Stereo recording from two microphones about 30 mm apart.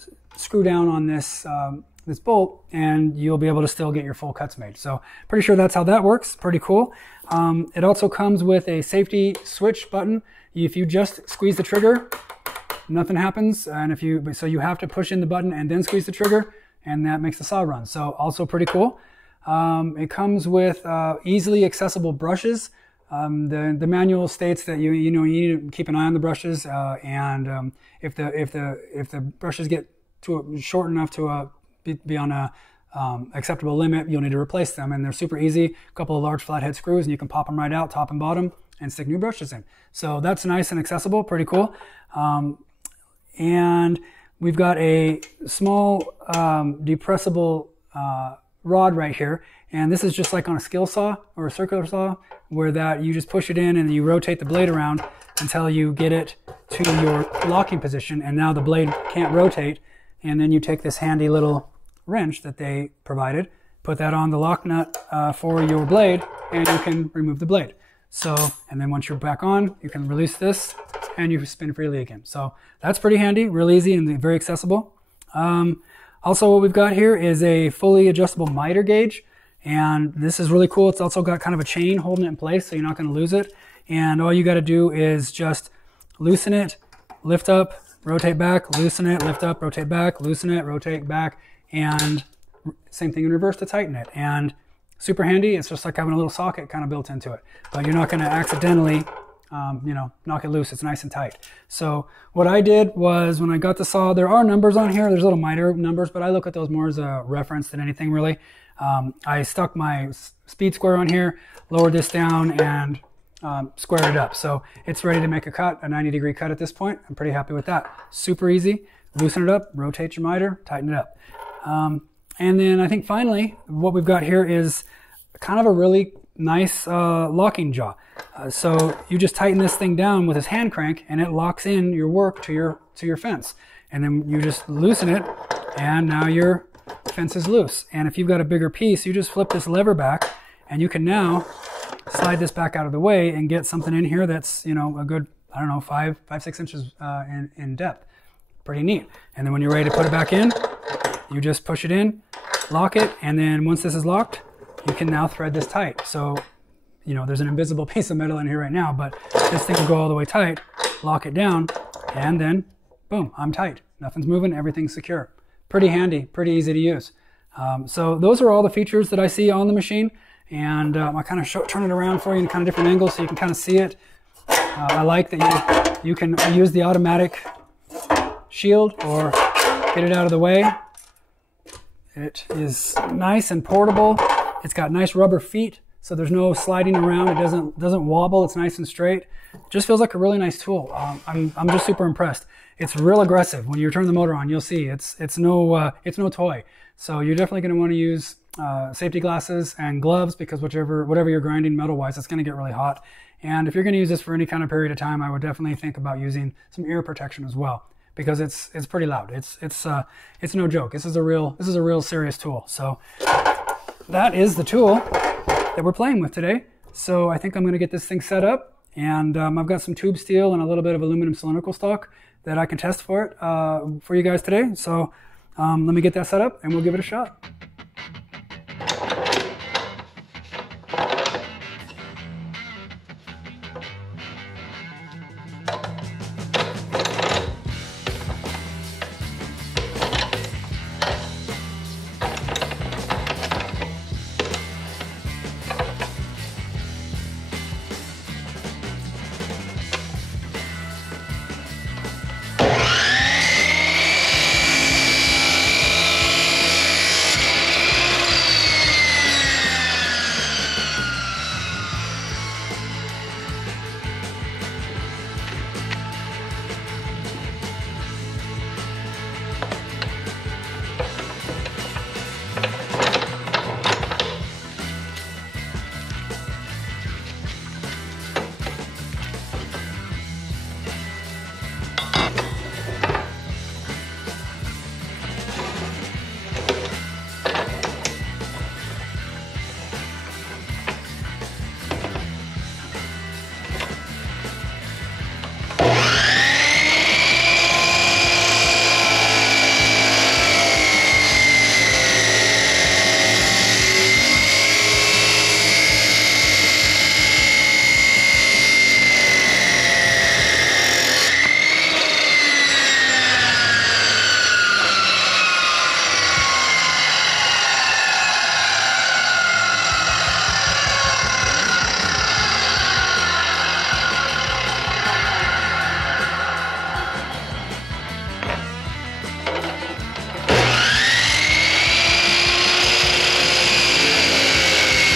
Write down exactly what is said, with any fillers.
screw down on this um, this bolt, and you'll be able to still get your full cuts made. So pretty sure that's how that works. Pretty cool. Um, it also comes with a safety switch button. If you just squeeze the trigger, nothing happens. And if you so you have to push in the button and then squeeze the trigger, and that makes the saw run. So also pretty cool. Um, it comes with uh, easily accessible brushes. Um, the the manual states that you you know you need to keep an eye on the brushes, uh, and um, if the if the if the brushes get to a, short enough to a, be, be on a um, acceptable limit, you'll need to replace them. And they're super easy. A couple of large flathead screws, and you can pop them right out, top and bottom, and stick new brushes in. So that's nice and accessible, pretty cool. Um, and we've got a small um, depressible uh, rod right here, and this is just like on a skill saw or a circular saw, where that you just push it in and you rotate the blade around until you get it to your locking position, and now the blade can't rotate. And then you take this handy little wrench that they provided, put that on the lock nut uh, for your blade, and you can remove the blade. So, and then once you're back on, you can release this and you spin freely again. So that's pretty handy, real easy, and very accessible. Um, also, what we've got here is a fully adjustable miter gauge, and this is really cool. It's also got kind of a chain holding it in place, so you're not going to lose it. And all you got to do is just loosen it, lift up, rotate back, loosen it, lift up, rotate back, loosen it, rotate back, and same thing in reverse to tighten it. And super handy. It's just like having a little socket kind of built into it, but you're not going to accidentally, um, you know, knock it loose. It's nice and tight. So what I did was, when I got the saw, there are numbers on here. There's little miter numbers, but I look at those more as a reference than anything really. Um, I stuck my speed square on here, lowered this down, and um, squared it up. So it's ready to make a cut, a ninety degree cut at this point. I'm pretty happy with that. Super easy. Loosen it up, rotate your miter, tighten it up. Um, And then I think finally what we've got here is kind of a really nice uh, locking jaw. Uh, so you just tighten this thing down with this hand crank, and it locks in your work to your to your fence. And then you just loosen it, and now your fence is loose. And if you've got a bigger piece, you just flip this lever back, and you can now slide this back out of the way and get something in here that's, you know, a good, I don't know, five, five, six inches uh, in, in depth. Pretty neat. And then when you're ready to put it back in, you just push it in, lock it, and then once this is locked, you can now thread this tight. So, you know, there's an invisible piece of metal in here right now, but this thing will go all the way tight, lock it down, and then, boom, I'm tight. Nothing's moving, everything's secure. Pretty handy, pretty easy to use. Um, so those are all the features that I see on the machine, and um, I kind of show, turn it around for you in kind of different angles so you can kind of see it. Uh, I like that you, you can use the automatic shield or get it out of the way. It is nice and portable. It's got nice rubber feet, so there's no sliding around. It doesn't doesn't wobble. It's nice and straight. It just feels like a really nice tool. Um, I'm I'm just super impressed. It's real aggressive. When you turn the motor on, you'll see it's it's no uh, it's no toy. So you're definitely going to want to use uh, safety glasses and gloves, because whichever whatever you're grinding metal wise, it's going to get really hot. And if you're going to use this for any kind of period of time, I would definitely think about using some ear protection as well, because it's it's pretty loud. It's it's uh, it's no joke. This is a real this is a real serious tool. So that is the tool that we're playing with today. So I think I'm going to get this thing set up, and um, I've got some tube steel and a little bit of aluminum cylindrical stock that I can test for it uh, for you guys today. So um, let me get that set up and we'll give it a shot.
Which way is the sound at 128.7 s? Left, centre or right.
Centre.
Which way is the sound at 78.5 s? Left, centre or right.
Centre.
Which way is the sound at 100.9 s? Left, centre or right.
Centre.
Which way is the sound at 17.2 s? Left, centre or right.
Right.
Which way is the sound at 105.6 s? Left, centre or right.
Centre.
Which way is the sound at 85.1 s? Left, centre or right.
Centre.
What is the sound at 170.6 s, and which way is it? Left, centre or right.
Speech, right.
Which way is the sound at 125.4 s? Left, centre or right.
Centre.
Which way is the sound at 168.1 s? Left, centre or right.
Right.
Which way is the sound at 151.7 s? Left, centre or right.
Centre.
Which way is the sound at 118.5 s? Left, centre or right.
Right.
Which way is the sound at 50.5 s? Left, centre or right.
Centre.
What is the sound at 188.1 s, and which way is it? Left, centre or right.
Speech, right.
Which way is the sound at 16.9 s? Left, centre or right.
Right.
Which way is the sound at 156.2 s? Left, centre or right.
Centre.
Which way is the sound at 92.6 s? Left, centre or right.
Centre.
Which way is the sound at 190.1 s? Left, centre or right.
Centre.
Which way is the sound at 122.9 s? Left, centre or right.
Right.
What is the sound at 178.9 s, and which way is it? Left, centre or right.
Dishes, centre.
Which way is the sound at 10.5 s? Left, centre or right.
Right.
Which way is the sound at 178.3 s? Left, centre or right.
Centre.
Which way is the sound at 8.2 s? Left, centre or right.
Right.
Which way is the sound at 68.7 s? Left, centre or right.
Centre.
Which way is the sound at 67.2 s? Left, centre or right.
Centre.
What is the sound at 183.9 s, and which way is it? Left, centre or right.
Speech, centre.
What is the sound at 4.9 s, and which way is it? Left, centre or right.
Speech, centre.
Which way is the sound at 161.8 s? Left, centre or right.
Centre.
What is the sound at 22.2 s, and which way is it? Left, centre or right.
Speech, centre.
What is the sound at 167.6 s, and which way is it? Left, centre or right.
Speech, centre.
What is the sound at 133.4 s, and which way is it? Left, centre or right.
Speech, right.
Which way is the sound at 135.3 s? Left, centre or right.
Centre.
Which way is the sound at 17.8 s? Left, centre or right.
Right.